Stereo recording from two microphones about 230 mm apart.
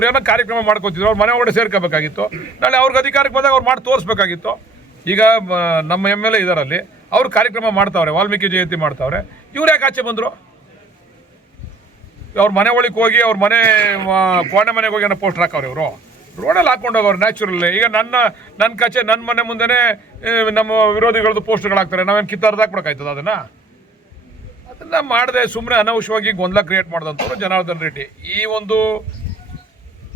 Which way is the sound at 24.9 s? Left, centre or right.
Centre.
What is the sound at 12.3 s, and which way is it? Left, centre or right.
A man's voice, centre.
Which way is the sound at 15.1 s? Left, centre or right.
Centre.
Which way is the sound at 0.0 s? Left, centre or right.
Centre.